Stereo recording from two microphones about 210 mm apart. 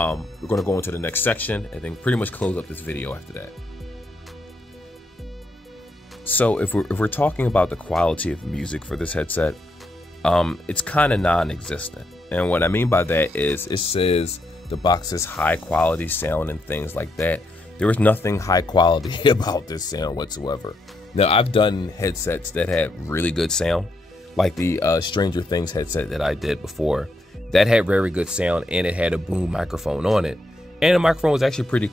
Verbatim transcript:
Um, we're going to go into the next section and then pretty much close up this video after that. So if we're, if we're talking about the quality of music for this headset, um, it's kind of non-existent. And what I mean by that is it says the box says high quality sound and things like that. There was nothing high quality about this sound whatsoever. Now, I've done headsets that had really good sound, like the uh, Stranger Things headset that I did before. That had very good sound and it had a boom microphone on it. And the microphone was actually pretty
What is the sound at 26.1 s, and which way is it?
Speech, centre (ahead or behind).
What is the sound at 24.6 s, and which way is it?
Speech, 15° left (ahead or behind).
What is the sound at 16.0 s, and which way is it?
Speech, 10° left (ahead or behind).